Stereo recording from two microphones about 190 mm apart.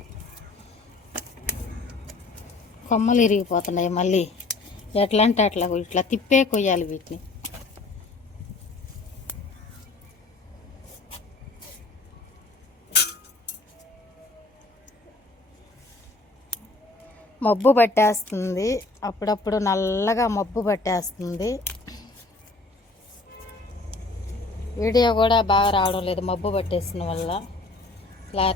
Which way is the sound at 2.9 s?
40° left (ahead or behind).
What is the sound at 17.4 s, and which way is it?
A woman's voice, 10° left (ahead or behind).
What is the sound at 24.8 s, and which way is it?
Speech, 20° left (ahead or behind).